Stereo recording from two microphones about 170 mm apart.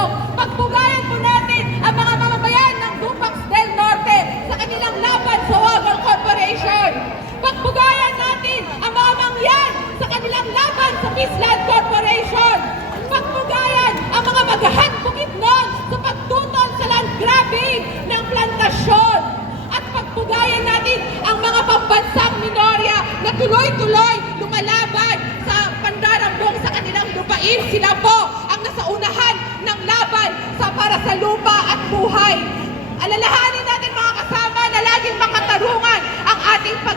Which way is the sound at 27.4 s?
90° right.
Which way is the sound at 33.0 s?
30° right (ahead or behind).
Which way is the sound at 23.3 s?
70° right (ahead or behind).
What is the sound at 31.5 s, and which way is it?
Children playing, 25° right (ahead or behind).